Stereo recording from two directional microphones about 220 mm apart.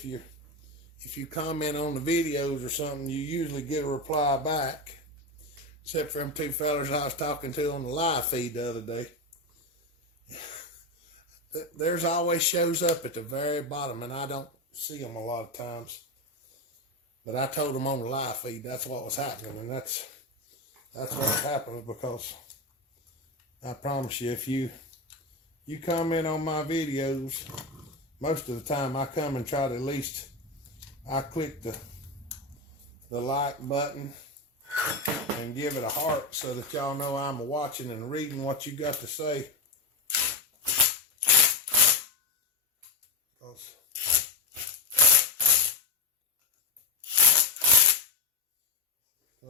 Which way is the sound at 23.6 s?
25° left (ahead or behind).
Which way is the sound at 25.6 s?
25° left (ahead or behind).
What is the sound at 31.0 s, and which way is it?
Speech, 20° left (ahead or behind).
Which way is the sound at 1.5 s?
30° left (ahead or behind).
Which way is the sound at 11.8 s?
30° left (ahead or behind).